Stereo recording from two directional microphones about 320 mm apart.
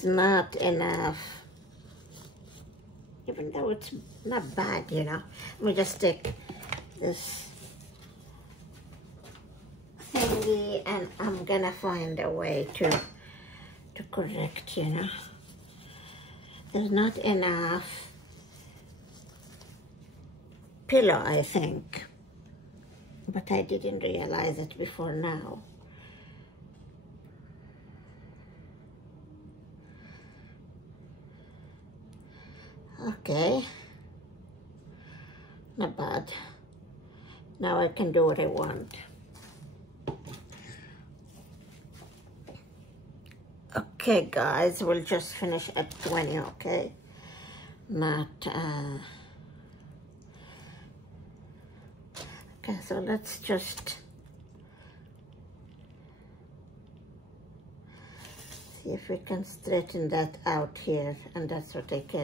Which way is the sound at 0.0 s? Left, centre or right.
Centre.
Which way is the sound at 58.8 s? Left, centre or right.
Centre.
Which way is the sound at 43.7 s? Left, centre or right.
Centre.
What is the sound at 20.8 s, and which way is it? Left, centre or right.
Speech, centre.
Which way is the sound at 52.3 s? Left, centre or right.
Centre.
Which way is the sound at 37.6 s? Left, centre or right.
Centre.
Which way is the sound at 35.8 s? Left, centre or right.
Centre.